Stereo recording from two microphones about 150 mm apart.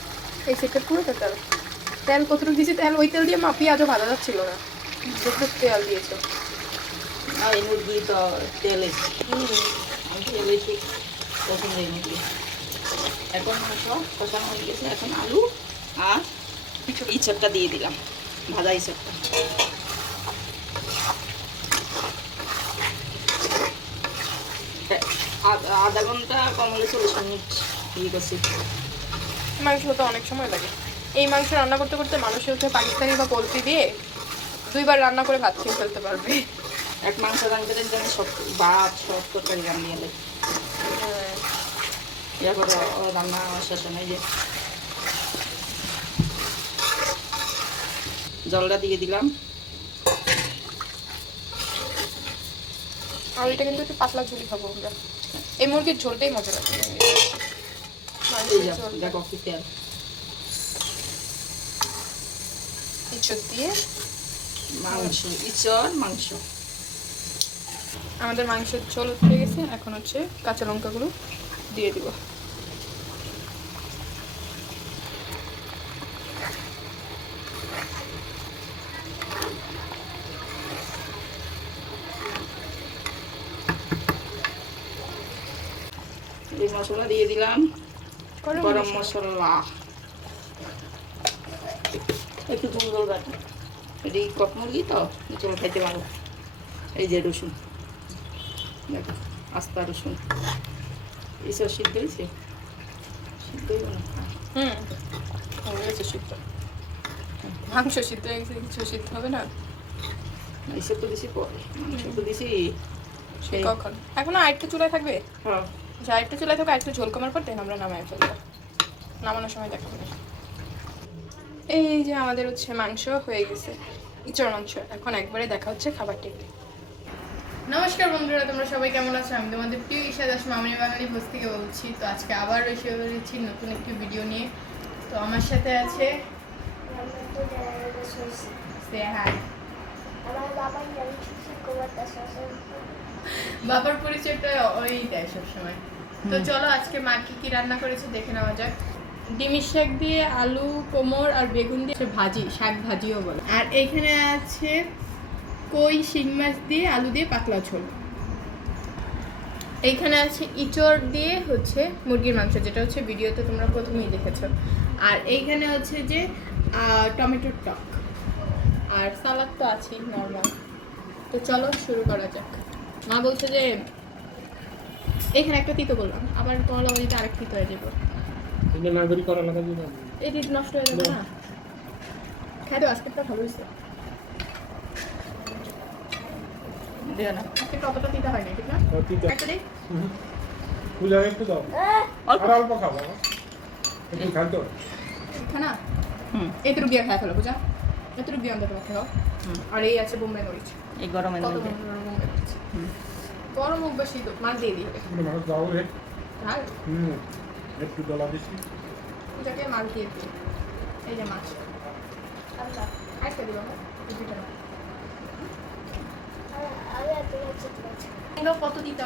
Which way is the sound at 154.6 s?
60° left (ahead or behind).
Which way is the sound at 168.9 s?
45° left (ahead or behind).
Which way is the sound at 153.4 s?
60° left (ahead or behind).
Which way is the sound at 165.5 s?
90° left.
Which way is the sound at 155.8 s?
60° left (ahead or behind).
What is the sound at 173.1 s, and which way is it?
A woman's voice, 35° left (ahead or behind).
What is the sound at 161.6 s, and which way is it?
A woman's voice, 10° left (ahead or behind).